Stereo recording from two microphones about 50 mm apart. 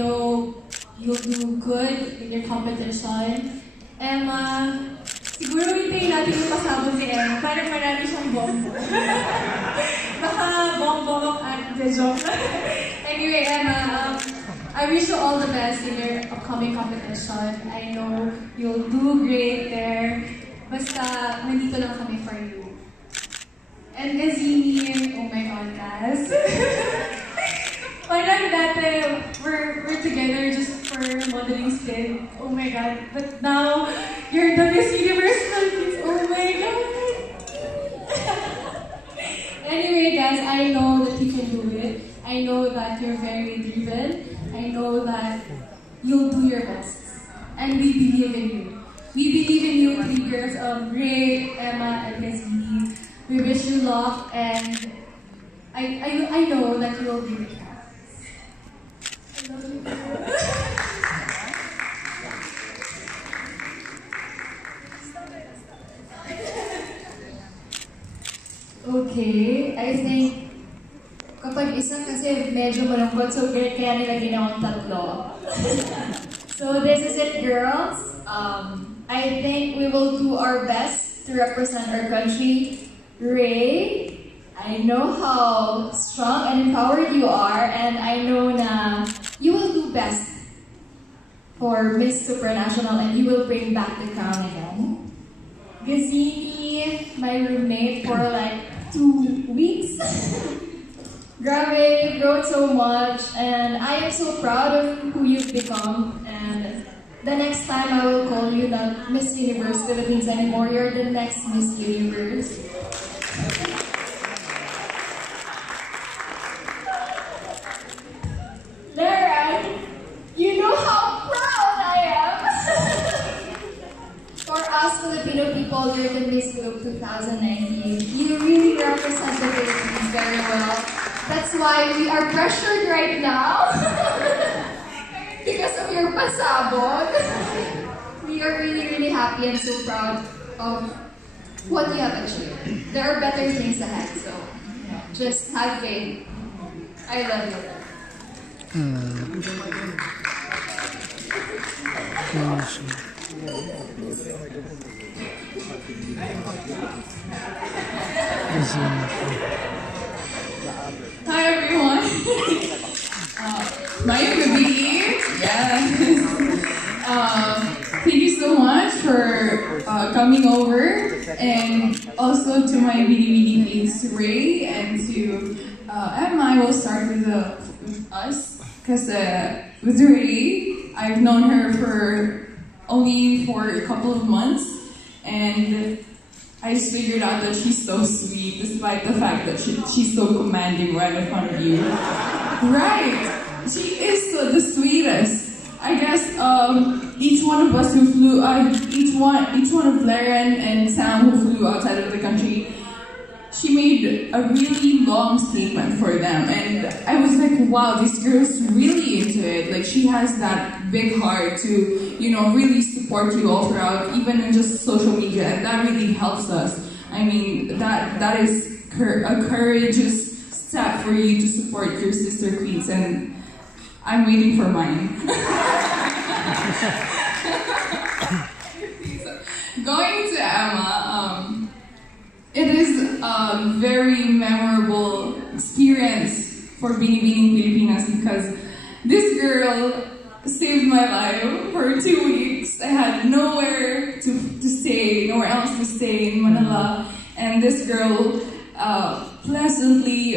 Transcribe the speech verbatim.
So, you'll do good in your competition. Emma, siguro hintayin natin yung pasabog si Emma. Parang marami siyang bombo. Baka bombo at the joke. Anyway, Emma, um, I wish you all the best in your upcoming competition. I know you'll do great there. Basta, nandito lang kami for you. And Gazini, oh my God, guys. Parang dati, we're, we're together just for modeling stint. Oh my God. But now, you're the Miss Universe Philippines. Oh my God. Anyway, guys, I know that you can do it. I know that you're very driven. I know that you'll do your best. And we believe in you. We believe in you, three girls, um, Ray, Emma, and Gazini. We wish you luck, and I, I, I know that you will be with us. I love you. Okay, I think kapag isa kasi medyo malungkot, so kaya nila ginawang tatlo. So this is it, girls. Um, I think we will do our best to represent our country. Ray, I know how strong and empowered you are, and I know na you will do best for Miss Supranational, and you will bring back the crown again. Gazini, my roommate for like two weeks. Grabe, you grown so much, and I am so proud of who you've become. And the next time I will call you not Miss Universe Philippines anymore, you're the next Miss Universe. Lara, you know how proud I am! For us Filipino people, you're the Miss Globe two thousand nineteen. You really represent the Philippines very well. That's why we are pressured right now. Because of your pasabog. We are really, really happy and so proud of what you have achieved. There are better things ahead, so you know, just have faith. I love you. Mm. Hi everyone. uh, Ryan Gabi. Yes. Um, thank you so much for uh, coming over, and also to my really, really mates, Ray and to uh, Emma. I will start with, uh, with us, because uh, with Ray, I've known her for only for a couple of months, and I just figured out that she's so sweet, despite the fact that she, she's so commanding right in front of you. Right, she is so the sweetest. I guess um, each one of us who flew, uh, each one, each one of Laren and Sam who flew outside of the country, she made a really long statement for them, and I was like, wow, this girl's really into it. Like, she has that big heart to, you know, really support you all throughout, even in just social media, and that really helps us. I mean, that that is cur a courageous step for you to support your sister queens, and I'm waiting for mine. Going to Emma, um, it is a very memorable experience for Binibining Pilipinas, because this girl saved my life for two weeks. I had nowhere to, to stay, nowhere else to stay in Manila, and this girl uh, pleasantly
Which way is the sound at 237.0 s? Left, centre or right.
Right.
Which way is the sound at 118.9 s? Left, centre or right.
Right.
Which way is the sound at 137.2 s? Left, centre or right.
Centre.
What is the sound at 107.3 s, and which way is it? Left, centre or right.
A woman's voice, right.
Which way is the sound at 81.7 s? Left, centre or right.
Right.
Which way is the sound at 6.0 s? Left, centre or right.
Centre.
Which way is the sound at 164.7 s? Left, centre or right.
Centre.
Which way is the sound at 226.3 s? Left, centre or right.
Centre.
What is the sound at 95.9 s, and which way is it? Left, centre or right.
A woman's voice, right.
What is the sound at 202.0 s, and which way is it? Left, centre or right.
Speech, right.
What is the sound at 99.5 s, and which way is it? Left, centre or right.
A woman's voice, right.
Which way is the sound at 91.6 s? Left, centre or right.
Right.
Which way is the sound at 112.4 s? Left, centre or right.
Centre.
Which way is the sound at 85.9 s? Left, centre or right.
Right.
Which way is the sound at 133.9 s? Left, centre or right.
Centre.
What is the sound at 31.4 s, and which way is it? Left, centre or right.
Speech, centre.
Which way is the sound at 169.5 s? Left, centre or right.
Centre.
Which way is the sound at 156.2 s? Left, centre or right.
Centre.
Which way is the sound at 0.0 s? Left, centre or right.
Right.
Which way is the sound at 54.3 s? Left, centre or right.
Right.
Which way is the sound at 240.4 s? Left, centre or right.
Right.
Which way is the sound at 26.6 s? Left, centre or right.
Centre.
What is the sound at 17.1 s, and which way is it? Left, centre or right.
Speech, right.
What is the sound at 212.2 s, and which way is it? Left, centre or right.
A woman's voice, right.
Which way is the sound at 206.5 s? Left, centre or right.
Centre.